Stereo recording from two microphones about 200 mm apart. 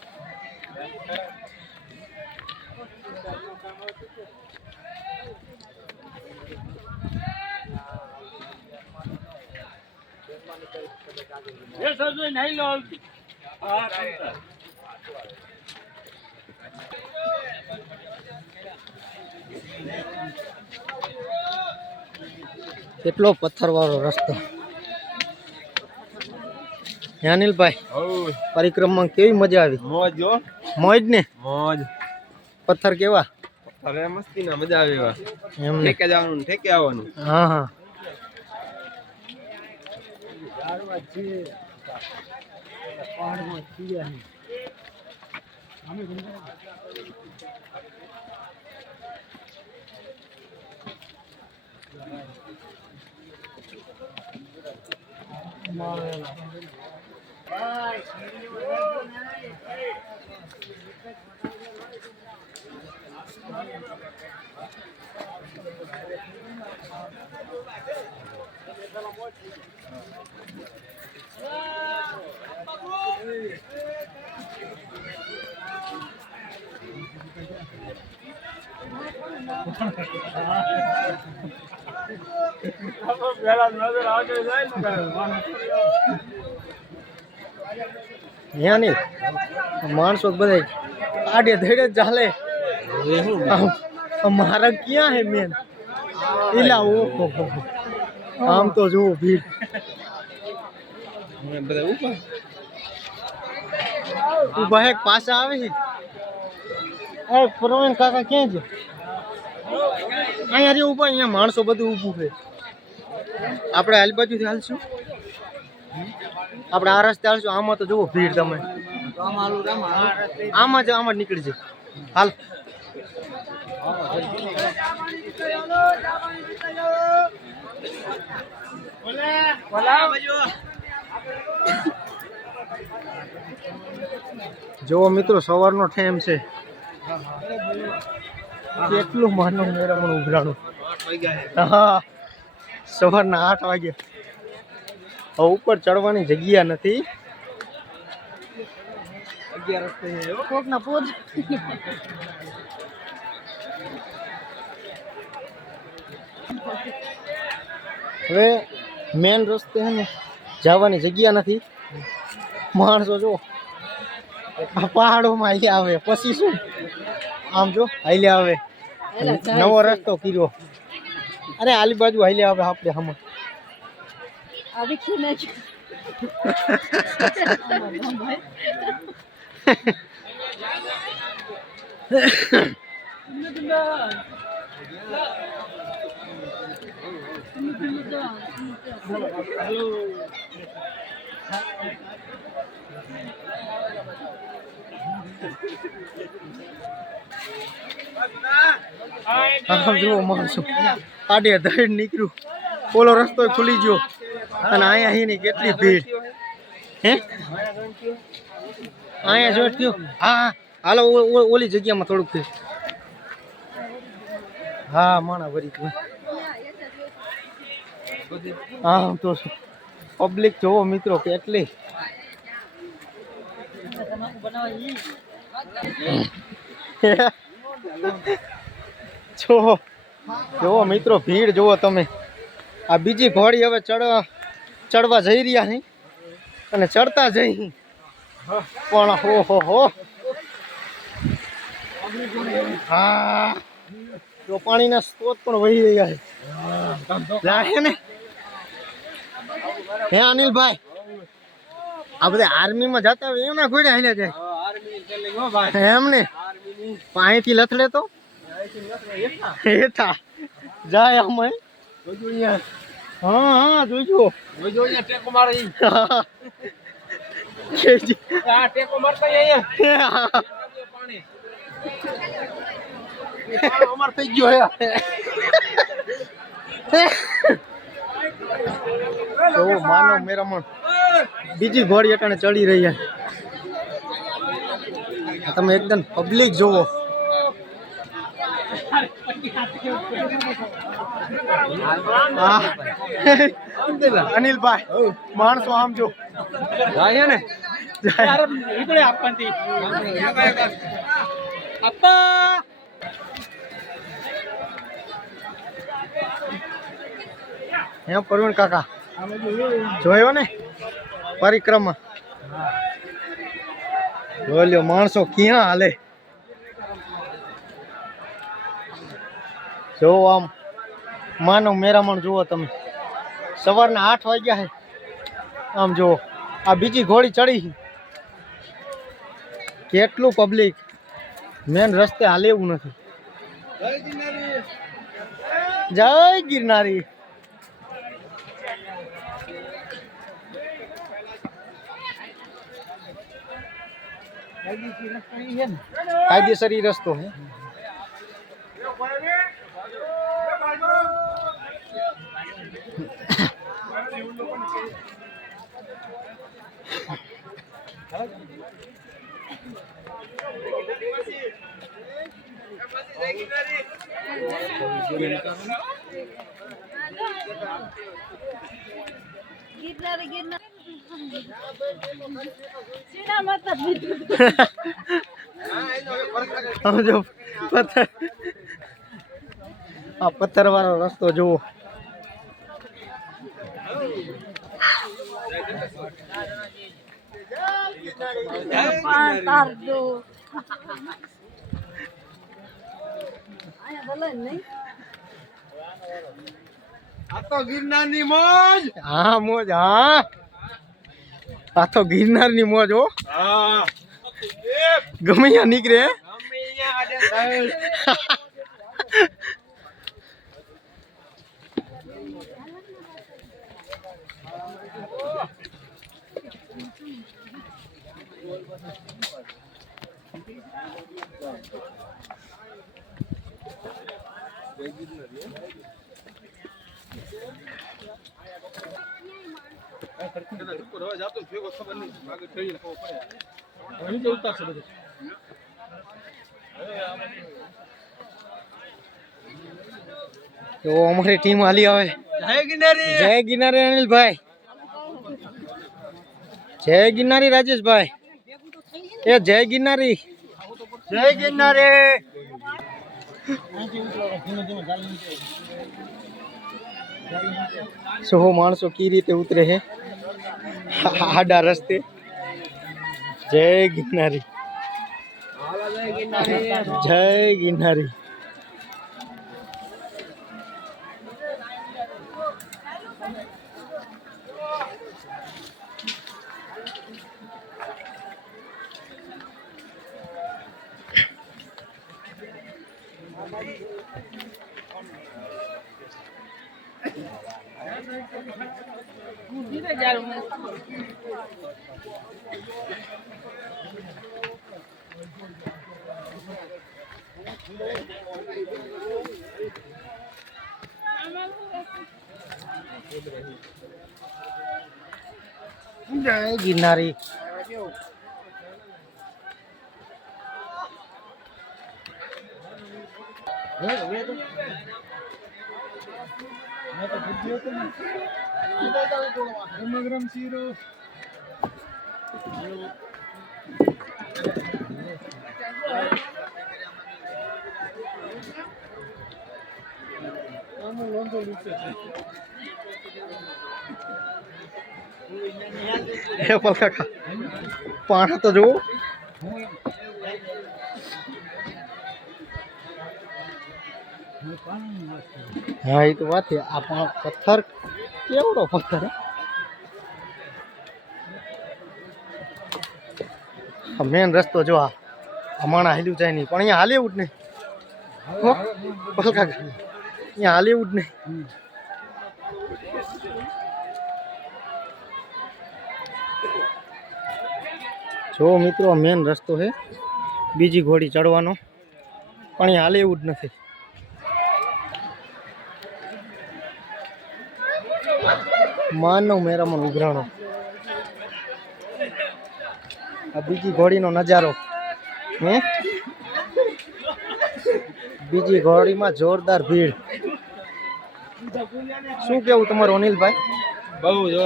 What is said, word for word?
નહીં લો હા કેટલો પથ્થરવાળો રસ્તો અનિલભાઈ પરિક્રમા કેવી મજા આવી? મોજ હો મોજ ને મોજ. પથ્થર કેવા? પથ્થર મસ્તી ના મજા આવી. એમ ઠેકે જવાનું ઠેકે આવવાનું. હા હા मानसो बधाई आडे धड़े चाले हमारा क्या है मेन इला ओ आम तो जो भीड़ बधा ऊपर ऊपर एक पासा आवे है ए प्रवीण काका क्या है અહીંયા રે ऊपर અહીંયા માણસો બધું ઊભું છે. આપણે હાલ બાજુથી હાલશું આપણે આ રસ્તે હાલશું. આમાં તો જુઓ ભીડ તમે આમાં જ આમાં જ નીકળી જાય. હાલ જુઓ મિત્રો સવારનો ટાઈમ છે. કેટલું માનવ મેળવણું ઉઘરાણું. હા સવારના આઠ વાગે. હવે ઉપર ચડવાની જગ્યા નથી. કોકના પોજ હવે મેન રસ્તે હે ને જવાની જગ્યા નથી. માણસો જો પહાડોમાં અહીંયા આવે પછી શું આમ જો હાલે આવે. નવો રસ્તો કર્યો. અરે આલી બાજુ હાલે આવે આપણે હમ Abi kime? આમ જુઓ માણસો આડે ધડ નીકળ્યું ઓલો રસ્તો ખુલી ગયો અને અહીંયા અહીંની કેટલી ભીડ હે અહીંયા જો થયો હા હાલો ઓલી જગ્યામાં થોડુંક છે હા માણા ભરી ગયું હા તો પબ્લિક જોવો મિત્રો કેટલી જો જોવો મિત્રો ભીડ જોવો તમે આ બીજી ઘોડી હવે ચડવા ચડવા જઈ રહ્યા છે અને ચડતા જઈ પણ હો હો હો હા જો પાણીના સ્ત્રોત પણ વહી રહ્યા છે લાગે ને હે અનિલભાઈ આ બધા આર્મીમાં જતા હોય એમના ઘોડે હાલ્યા જાય એમ ને પાણીથી લથડે તો હેઠા જાય અમે હા હા જોજો જોજો અહીંયા ટેકો મારે હા આ ટેકો મારતા અહીંયા પાણી અમાર થઈ ગયો હે તો માનો મેરામણ બીજી ઘોડી અટાણે ચડી રહી છે તમે એકદમ પબ્લિક જોવો અનિલભાઈ માણસો આમ જો જાય ને એમ પ્રવીણ કાકા જોયો ને પરિક્રમા બોલ્યો માણસો ક્યાં હાલે જો આમ માનવ મેરામણ જુઓ તમે, સવારના આઠ વાગ્યા છે. આમ જુઓ આ બીજી ઘોડી ચડી, કેટલું પબ્લિક, મેન રસ્તે હાલે એવું નથી. જય ગિરનારી. કાયદેસરી રસ્તો હે. આ પથ્થર વાળો રસ્તો જુઓ. આ તો ગિરનારની મોજ. હા મોજ. હા આ તો ગિરનારની મોજ હો. હા ગમે ત્યાં નીકળે. તો અમારી ટીમ હાલી આવે. જય ગિરનારી. જય ગિરનારી અનિલભાઈ. જય ગિરનારી રાજેશભાઈ. એ જય ગિરનારી. જય ગિરનારી. સો માણસો કઈ રીતે ઉતરે છે આડા રસ્તે. જય ગિરનારી. જય ગિરનારી. જય ગિરનારી. પાણા તો જુઓ. હા એ તો વાત છે. આ પથ્થર કેવડો પથ્થર. મેન રસ્તો જો આ અમાણા હાલ્યું જાય નહીં, પણ અહીંયા હાલે એવું જ નહીં. અહીંયા હાલે એવું જ નહીં. જો મિત્રો મેન રસ્તો છે બીજી ઘોડી ચડવાનો, પણ અહીંયા હાલે એવું જ નથી. માનવ મેરામણ ઉઘરાણો. આ બીજી ઘોડીનો નજારો હે. બીજી ઘોડીમાં જોરદાર ભીડ. શું કેવું તમારું અનિલભાઈ? બહુ જોર.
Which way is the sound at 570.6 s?
40° right (ahead or behind).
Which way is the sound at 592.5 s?
15° right (ahead or behind).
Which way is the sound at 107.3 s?
5° left (ahead or behind).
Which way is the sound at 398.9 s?
Centre (ahead or behind).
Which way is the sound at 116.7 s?
Centre (ahead or behind).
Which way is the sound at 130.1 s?
65° right (ahead or behind).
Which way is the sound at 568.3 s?
15° right (ahead or behind).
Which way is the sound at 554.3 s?
Centre (ahead or behind).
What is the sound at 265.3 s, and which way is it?
Speech, 20° left (ahead or behind).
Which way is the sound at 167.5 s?
20° right (ahead or behind).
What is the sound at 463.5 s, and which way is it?
Speech, 5° left (ahead or behind).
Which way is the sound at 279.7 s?
20° right (ahead or behind).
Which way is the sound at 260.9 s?
25° left (ahead or behind).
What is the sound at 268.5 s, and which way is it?
Speech, 35° left (ahead or behind).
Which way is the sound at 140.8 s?
35° right (ahead or behind).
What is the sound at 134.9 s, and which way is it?
Speech, 20° right (ahead or behind).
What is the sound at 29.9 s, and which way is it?
Speech, 35° left (ahead or behind).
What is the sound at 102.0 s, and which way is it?
Speech, 40° right (ahead or behind).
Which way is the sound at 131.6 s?
60° right (ahead or behind).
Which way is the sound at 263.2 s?
35° left (ahead or behind).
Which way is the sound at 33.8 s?
50° left (ahead or behind).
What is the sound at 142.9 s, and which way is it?
Speech, 10° right (ahead or behind).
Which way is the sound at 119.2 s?
25° right (ahead or behind).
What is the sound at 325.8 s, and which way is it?
Speech, 5° left (ahead or behind).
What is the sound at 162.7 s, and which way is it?
Speech, 20° right (ahead or behind).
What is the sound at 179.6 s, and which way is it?
Speech, 5° right (ahead or behind).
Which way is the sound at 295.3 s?
15° left (ahead or behind).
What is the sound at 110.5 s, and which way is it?
Speech, 10° right (ahead or behind).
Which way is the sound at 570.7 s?
40° right (ahead or behind).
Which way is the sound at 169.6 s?
10° left (ahead or behind).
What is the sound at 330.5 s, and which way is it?
Speech, 20° left (ahead or behind).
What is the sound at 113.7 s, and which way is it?
Speech, centre (ahead or behind).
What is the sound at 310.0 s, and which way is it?
Speech, 10° left (ahead or behind).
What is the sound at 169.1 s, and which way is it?
Speech, 30° left (ahead or behind).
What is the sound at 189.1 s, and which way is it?
Speech, 10° left (ahead or behind).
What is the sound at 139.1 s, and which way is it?
Speech, 15° right (ahead or behind).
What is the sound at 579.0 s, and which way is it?
Speech, 20° right (ahead or behind).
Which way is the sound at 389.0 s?
10° right (ahead or behind).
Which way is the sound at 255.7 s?
15° right (ahead or behind).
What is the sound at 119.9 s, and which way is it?
A man's voice, 65° right (ahead or behind).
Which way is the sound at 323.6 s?
5° left (ahead or behind).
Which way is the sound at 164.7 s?
10° right (ahead or behind).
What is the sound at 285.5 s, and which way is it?
A man's voice, 25° right (ahead or behind).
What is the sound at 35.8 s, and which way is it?
Speech, 45° left (ahead or behind).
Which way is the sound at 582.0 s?
40° right (ahead or behind).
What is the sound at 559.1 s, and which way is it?
Speech, 5° left (ahead or behind).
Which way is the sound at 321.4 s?
Centre (ahead or behind).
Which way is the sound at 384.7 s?
15° left (ahead or behind).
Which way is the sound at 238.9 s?
Centre (ahead or behind).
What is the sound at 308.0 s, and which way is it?
Speech, centre (ahead or behind).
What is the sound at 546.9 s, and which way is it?
Speech, 25° left (ahead or behind).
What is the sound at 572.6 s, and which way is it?
Speech, 40° right (ahead or behind).